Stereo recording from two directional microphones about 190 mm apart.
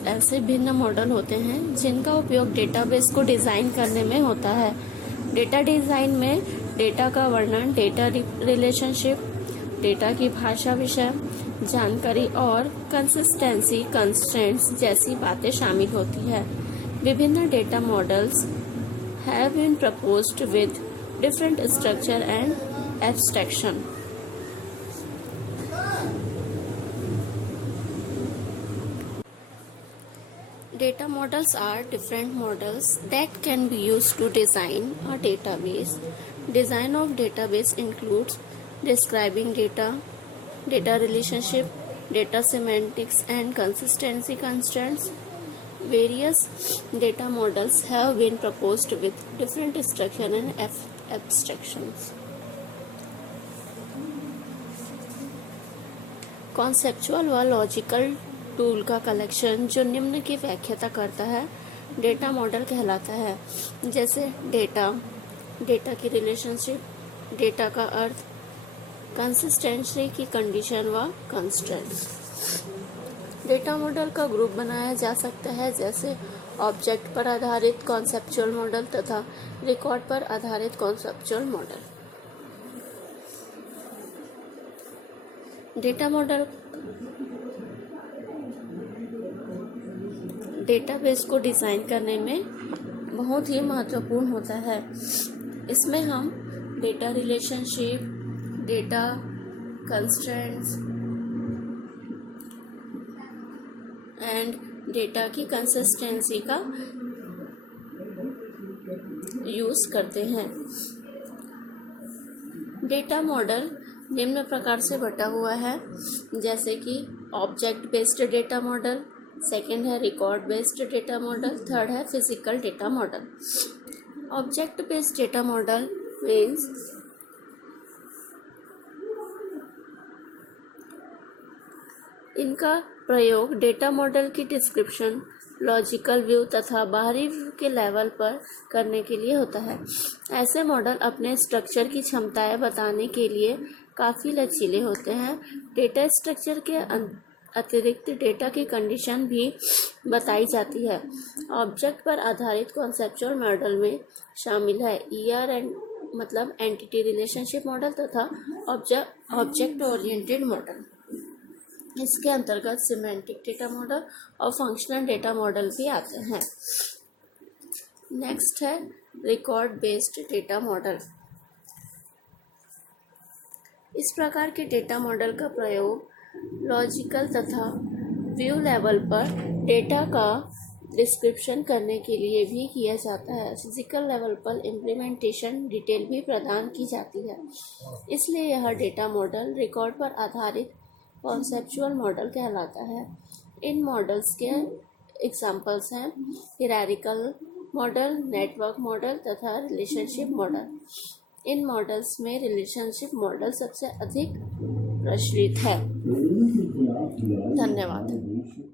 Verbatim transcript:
ऐसे भिन्न मॉडल होते हैं जिनका उपयोग डेटाबेस को डिज़ाइन करने में होता है। डेटा डिज़ाइन में डेटा का वर्णन, डेटा रिलेशनशिप, डेटा की भाषा, विषय जानकारी और कंसिस्टेंसी, कंस्ट्रेंट्स जैसी बातें शामिल होती है। विभिन्न data models have been proposed with different structure and abstraction. Data models are different models that can be used to design a database. Design of database includes describing data, data relationship, data semantics and consistency constraints. Various data models have been proposed with different structure and abstractions. Conceptual व logical tool का collection जो निम्न की व्याख्या करता है data model कहलाता है, जैसे डेटा, डेटा की रिलेशनशिप, डेटा का अर्थ, कंसिस्टेंसी की कंडीशन व कंस्ट्रेंट्स। डेटा मॉडल का ग्रुप बनाया जा सकता है जैसे ऑब्जेक्ट पर आधारित कॉन्सेप्चुअल मॉडल तथा रिकॉर्ड पर आधारित conceptual model. Data model database को डिज़ाइन करने में बहुत ही महत्वपूर्ण होता है। इसमें हम data relationship, data constraints and data की कंसिस्टेंसी का यूज़ करते हैं। डेटा मॉडल निम्न प्रकार से बटा हुआ है, जैसे कि object based data model, second है record based data model, third है physical data model. Object based data model means इनका प्रयोग डेटा मॉडल की डिस्क्रिप्शन, लॉजिकल व्यू तथा बाहरी व्यू के लेवल पर करने के लिए होता है। ऐसे मॉडल अपने स्ट्रक्चर की क्षमताएं बताने के लिए काफ़ी लचीले होते हैं। डेटा स्ट्रक्चर के अतिरिक्त डेटा की कंडीशन भी बताई जाती है। ऑब्जेक्ट पर आधारित कॉन्सेप्चुअल मॉडल में शामिल है ई आर एंड मतलब एंटिटी रिलेशनशिप मॉडल तथा ऑब्जेक्ट ऑब्जेक्ट ओरिएंटेड मॉडल। इसके अंतर्गत सिमेंटिक डेटा मॉडल और फंक्शनल डेटा मॉडल भी आते हैं। नेक्स्ट है रिकॉर्ड बेस्ड डेटा मॉडल। इस प्रकार के डेटा मॉडल का प्रयोग लॉजिकल तथा व्यू लेवल पर डेटा का डिस्क्रिप्शन करने के लिए भी किया जाता है। फिजिकल लेवल पर इम्प्लीमेंटेशन डिटेल भी प्रदान की जाती है, इसलिए यह डेटा मॉडल रिकॉर्ड पर आधारित कॉन्सेप्चुअल मॉडल कहलाता है। इन मॉडल्स के एग्जाम्पल्स हैं हिरारिकल मॉडल, नेटवर्क मॉडल तथा रिलेशनशिप मॉडल। इन मॉडल्स में रिलेशनशिप मॉडल सबसे अधिक प्रचलित है। धन्यवाद।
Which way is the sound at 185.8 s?
40° left (ahead or behind).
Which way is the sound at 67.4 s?
45° left (ahead or behind).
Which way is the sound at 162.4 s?
35° left (ahead or behind).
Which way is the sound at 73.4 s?
15° left (ahead or behind).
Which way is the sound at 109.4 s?
35° left (ahead or behind).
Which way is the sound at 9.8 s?
45° left (ahead or behind).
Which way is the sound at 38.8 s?
50° left (ahead or behind).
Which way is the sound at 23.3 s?
50° left (ahead or behind).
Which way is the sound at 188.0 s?
40° left (ahead or behind).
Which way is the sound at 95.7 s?
30° left (ahead or behind).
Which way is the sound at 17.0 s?
45° left (ahead or behind).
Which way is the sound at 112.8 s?
35° left (ahead or behind).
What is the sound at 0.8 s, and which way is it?
A woman's voice, 45° left (ahead or behind).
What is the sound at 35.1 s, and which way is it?
A woman's voice, 35° left (ahead or behind).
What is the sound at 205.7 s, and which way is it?
A woman's voice, 30° left (ahead or behind).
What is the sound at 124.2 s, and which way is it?
A woman's voice, 30° left (ahead or behind).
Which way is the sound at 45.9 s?
45° left (ahead or behind).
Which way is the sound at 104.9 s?
35° left (ahead or behind).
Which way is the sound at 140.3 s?
35° left (ahead or behind).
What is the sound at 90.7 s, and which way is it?
A woman's voice, 40° left (ahead or behind).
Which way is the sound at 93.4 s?
20° left (ahead or behind).